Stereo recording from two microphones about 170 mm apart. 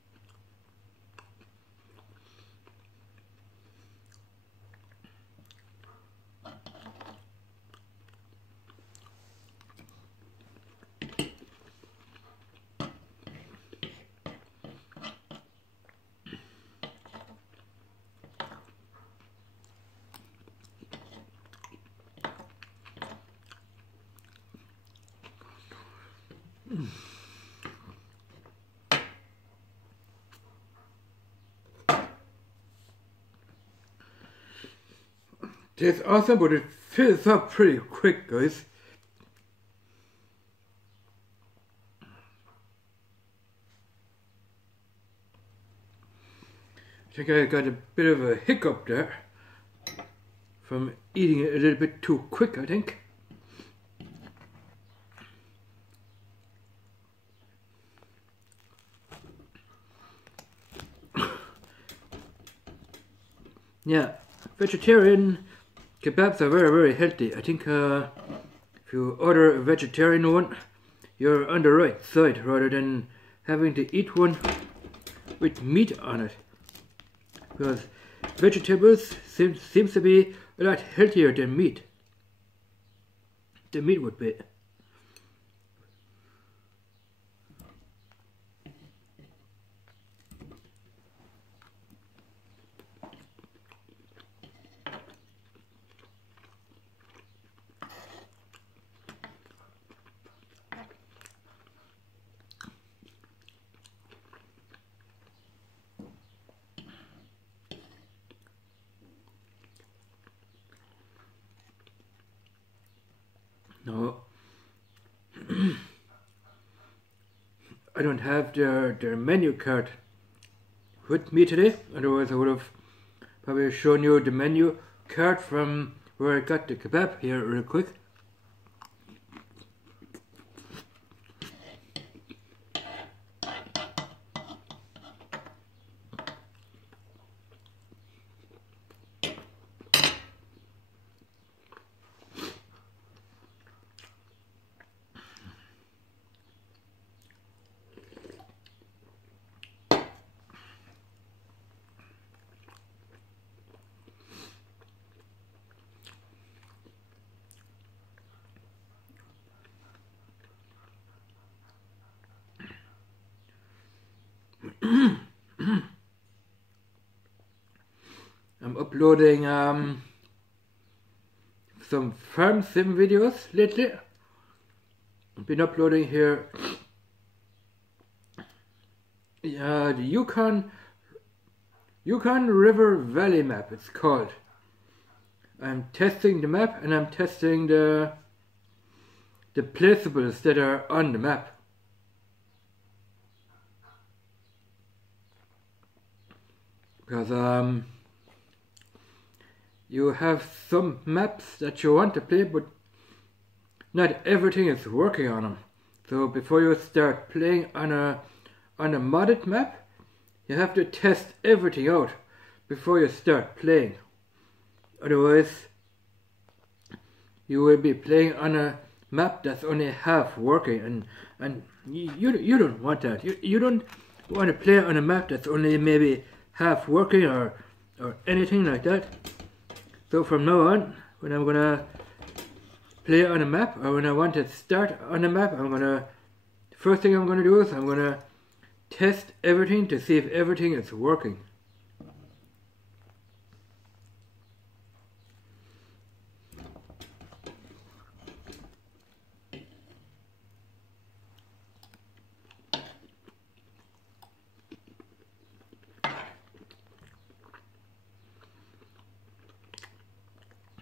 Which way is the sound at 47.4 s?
Centre (ahead or behind).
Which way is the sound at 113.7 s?
5° right (ahead or behind).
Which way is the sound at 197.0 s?
5° right (ahead or behind).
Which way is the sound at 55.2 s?
15° left (ahead or behind).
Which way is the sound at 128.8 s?
10° left (ahead or behind).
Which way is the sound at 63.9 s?
5° left (ahead or behind).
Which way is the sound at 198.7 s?
5° right (ahead or behind).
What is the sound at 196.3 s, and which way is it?
Walk, 5° right (ahead or behind).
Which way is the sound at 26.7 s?
Centre (ahead or behind).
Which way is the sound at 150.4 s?
Centre (ahead or behind).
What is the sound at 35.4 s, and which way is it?
Speech, centre (ahead or behind).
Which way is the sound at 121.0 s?
Centre (ahead or behind).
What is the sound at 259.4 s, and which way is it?
Chewing, 5° right (ahead or behind).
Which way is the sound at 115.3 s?
5° right (ahead or behind).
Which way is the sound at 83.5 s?
Centre (ahead or behind).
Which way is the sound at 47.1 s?
Centre (ahead or behind).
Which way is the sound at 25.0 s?
Centre (ahead or behind).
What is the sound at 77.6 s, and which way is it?
Speech, 5° left (ahead or behind).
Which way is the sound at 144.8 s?
Centre (ahead or behind).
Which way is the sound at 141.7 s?
5° right (ahead or behind).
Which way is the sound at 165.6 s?
5° right (ahead or behind).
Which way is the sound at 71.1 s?
5° left (ahead or behind).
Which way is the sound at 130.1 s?
10° left (ahead or behind).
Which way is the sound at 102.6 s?
Centre (ahead or behind).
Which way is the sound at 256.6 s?
5° right (ahead or behind).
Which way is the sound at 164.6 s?
5° right (ahead or behind).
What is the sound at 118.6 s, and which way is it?
Speech, 5° right (ahead or behind).